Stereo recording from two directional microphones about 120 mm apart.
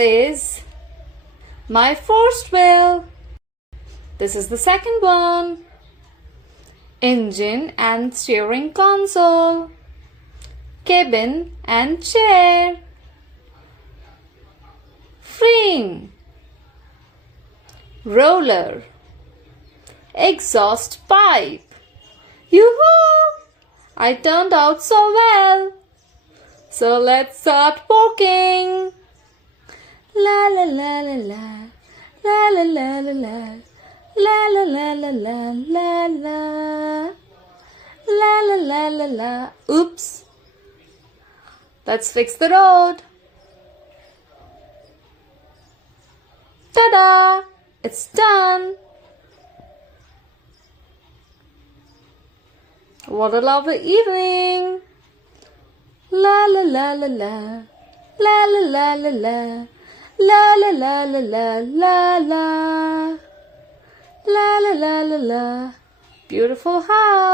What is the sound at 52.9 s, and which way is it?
Female singing, 35° right (ahead or behind).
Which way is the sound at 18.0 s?
45° right (ahead or behind).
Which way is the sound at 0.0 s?
50° right (ahead or behind).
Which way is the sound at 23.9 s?
45° right (ahead or behind).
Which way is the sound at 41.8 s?
35° right (ahead or behind).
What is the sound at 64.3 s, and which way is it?
Female singing, 35° right (ahead or behind).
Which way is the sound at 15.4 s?
45° right (ahead or behind).